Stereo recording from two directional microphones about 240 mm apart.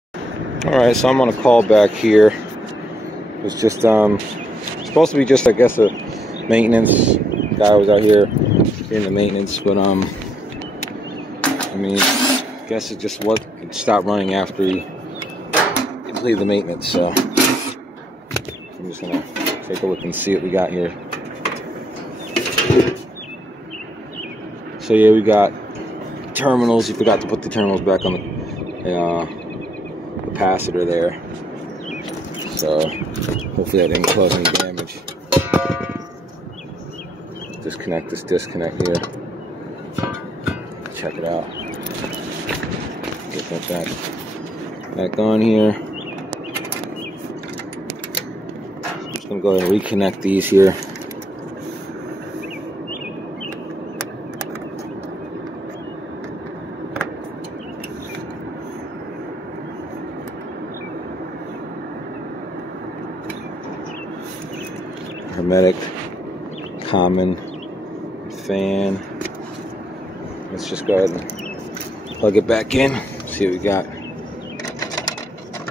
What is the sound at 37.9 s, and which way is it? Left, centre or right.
Speech, centre.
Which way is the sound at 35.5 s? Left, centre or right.
Centre.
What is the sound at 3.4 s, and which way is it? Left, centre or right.
Speech, centre.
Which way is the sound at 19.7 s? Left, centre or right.
Centre.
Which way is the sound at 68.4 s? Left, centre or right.
Centre.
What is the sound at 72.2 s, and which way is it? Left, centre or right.
Speech, centre.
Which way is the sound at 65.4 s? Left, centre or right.
Centre.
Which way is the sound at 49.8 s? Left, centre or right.
Centre.